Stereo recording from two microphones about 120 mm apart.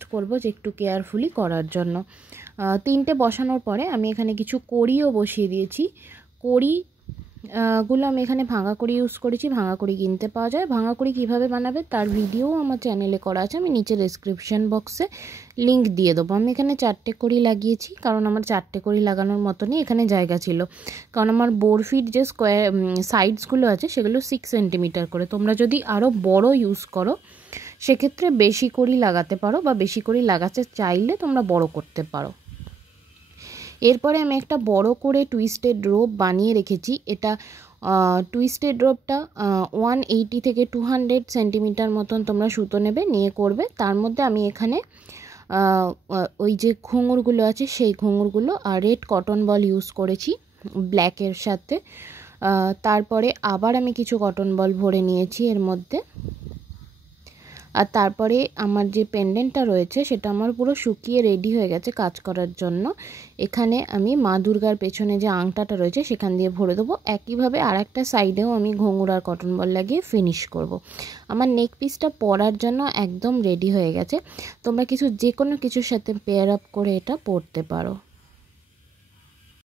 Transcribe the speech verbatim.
করব যে একটু কেয়ারফুলি করার জন্য। তিনটে বসানোর পরে আমি এখানে কিছু কড়িও বসিয়ে দিয়েছি। কড়ি গুলো আমি এখানে ভাঙা কড়ি ইউজ করেছি, ভাঙা কড়ি কিনতে পাওয়া যায়। ভাঙা কড়ি কীভাবে বানাবে তার ভিডিও আমার চ্যানেলে করা আছে, আমি নিচে ডেসক্রিপশন বক্সে লিঙ্ক দিয়ে দেবো। আমি এখানে চারটে কড়ি লাগিয়েছি, কারণ আমার চারটে কড়ি লাগানোর মতনই এখানে জায়গা ছিল, কারণ আমার বরফির যে স্কোয়ার সাইডসগুলো আছে সেগুলো সিক্স সেন্টিমিটার করে। তোমরা যদি আরও বড় ইউজ করো সেক্ষেত্রে বেশি কড়ি লাগাতে পারো, বা বেশি কড়ি লাগাতে চাইলে তোমরা বড় করতে পারো। এরপরে আমি একটা বড় করে টুইস্টেড রোপ বানিয়ে রেখেছি। এটা টুইস্টেড রোপটা ওয়ান এইটি থেকে টু হান্ড্রেড সেন্টিমিটার মতন তোমরা সুতো নেবে, নিয়ে করবে। তার মধ্যে আমি এখানে ওই যে ঘুঙুরগুলো আছে সেই ঘুঙুরগুলো আর রেড কটন বল ইউজ করেছি ব্ল্যাকের সাথে। তারপরে আবার আমি কিছু কটন বল ভরে নিয়েছি এর মধ্যে। আর তারপরে আমার যে পেন্ডেন্টটা রয়েছে সেটা আমার পুরো শুকিয়ে রেডি হয়ে গেছে কাজ করার জন্য। এখানে আমি মা দুর্গার পেছনে যে আংটাটা রয়েছে সেখান দিয়ে ভরে দেবো। একইভাবে আর একটা সাইডেও আমি ঘুঙুর আর কটন বল লাগিয়ে ফিনিশ করব। আমার নেক পিসটা পরার জন্য একদম রেডি হয়ে গেছে। তোমরা কিছু যে কোনো কিছুর সাথে পেয়ার আপ করে এটা পরতে পারো।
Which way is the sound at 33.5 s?
25° right (ahead or behind).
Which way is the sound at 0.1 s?
15° right (ahead or behind).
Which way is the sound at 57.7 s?
25° right (ahead or behind).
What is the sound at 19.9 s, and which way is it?
A woman's voice, 25° right (ahead or behind).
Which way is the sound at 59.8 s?
20° right (ahead or behind).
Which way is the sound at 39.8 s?
30° right (ahead or behind).